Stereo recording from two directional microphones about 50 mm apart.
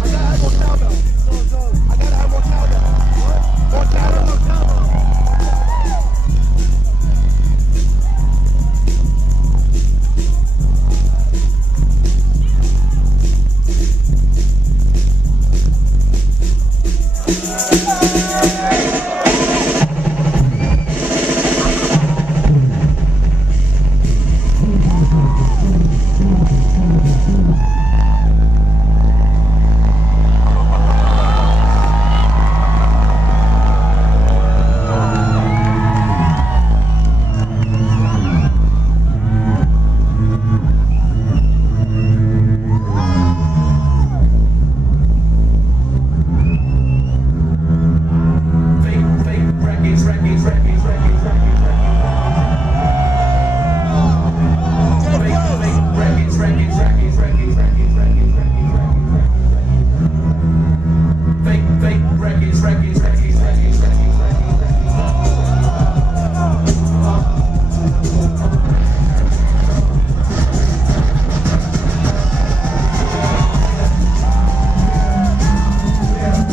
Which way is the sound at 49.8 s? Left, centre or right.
Right.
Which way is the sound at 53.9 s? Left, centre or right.
Centre.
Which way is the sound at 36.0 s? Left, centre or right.
Right.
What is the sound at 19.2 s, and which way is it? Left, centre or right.
Music, right.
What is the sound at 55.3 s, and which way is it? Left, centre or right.
Music, centre.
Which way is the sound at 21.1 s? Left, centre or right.
Right.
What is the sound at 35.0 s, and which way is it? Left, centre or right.
Music, centre.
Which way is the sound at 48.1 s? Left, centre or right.
Right.